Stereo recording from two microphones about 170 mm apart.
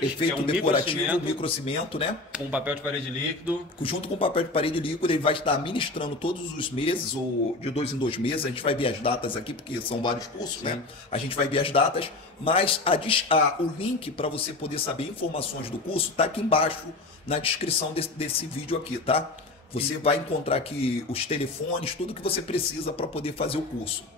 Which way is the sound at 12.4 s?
30° left (ahead or behind).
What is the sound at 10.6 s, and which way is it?
Speech, 35° left (ahead or behind).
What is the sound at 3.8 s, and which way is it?
Speech, 30° left (ahead or behind).